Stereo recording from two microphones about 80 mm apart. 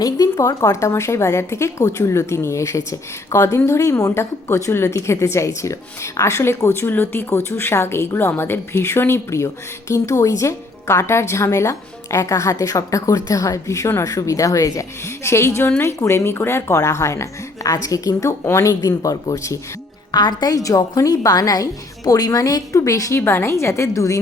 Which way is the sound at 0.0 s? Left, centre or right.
Left.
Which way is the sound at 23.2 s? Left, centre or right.
Left.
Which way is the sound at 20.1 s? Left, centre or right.
Left.